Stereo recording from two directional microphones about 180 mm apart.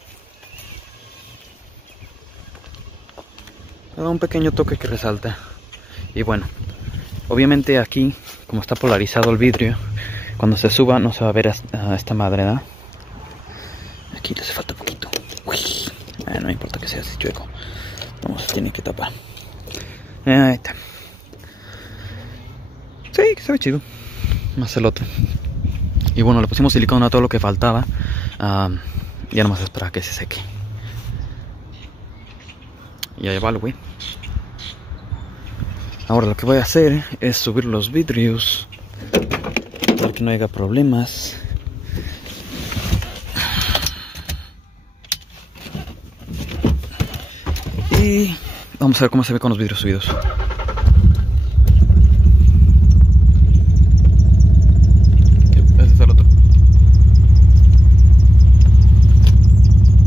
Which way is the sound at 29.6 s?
20° left (ahead or behind).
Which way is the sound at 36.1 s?
20° left (ahead or behind).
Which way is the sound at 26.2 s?
5° left (ahead or behind).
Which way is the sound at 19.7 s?
10° left (ahead or behind).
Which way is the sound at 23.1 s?
20° left (ahead or behind).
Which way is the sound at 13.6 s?
20° left (ahead or behind).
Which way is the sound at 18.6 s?
30° left (ahead or behind).